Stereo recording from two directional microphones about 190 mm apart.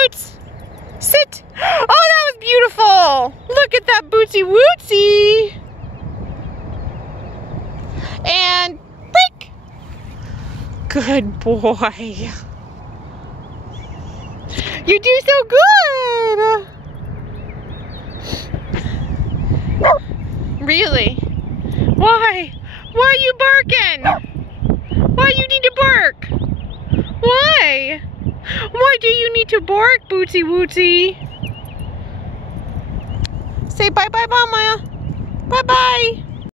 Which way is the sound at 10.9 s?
5° right (ahead or behind).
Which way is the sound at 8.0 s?
5° left (ahead or behind).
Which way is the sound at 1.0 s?
15° right (ahead or behind).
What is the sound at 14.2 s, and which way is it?
Speech, 10° right (ahead or behind).